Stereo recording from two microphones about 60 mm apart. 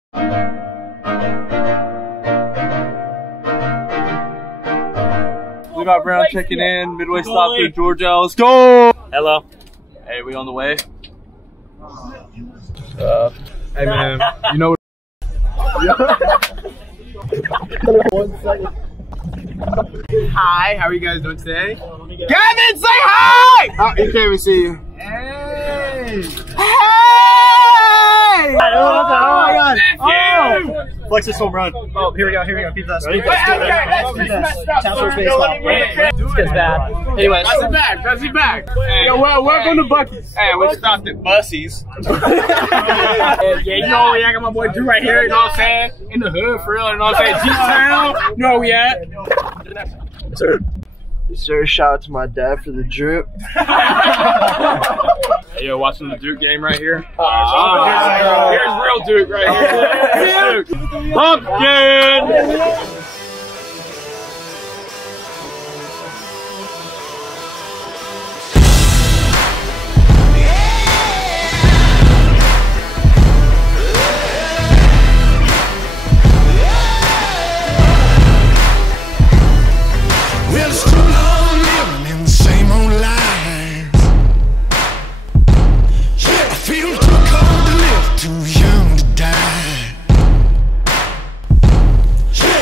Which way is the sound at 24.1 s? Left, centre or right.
Left.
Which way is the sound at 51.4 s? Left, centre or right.
Centre.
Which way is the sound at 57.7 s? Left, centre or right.
Right.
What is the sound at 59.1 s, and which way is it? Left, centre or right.
Speech, centre.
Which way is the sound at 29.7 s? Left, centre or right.
Centre.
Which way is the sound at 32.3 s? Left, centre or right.
Right.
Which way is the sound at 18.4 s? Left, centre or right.
Right.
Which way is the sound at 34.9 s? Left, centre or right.
Right.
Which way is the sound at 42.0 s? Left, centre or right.
Left.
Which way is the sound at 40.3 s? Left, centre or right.
Centre.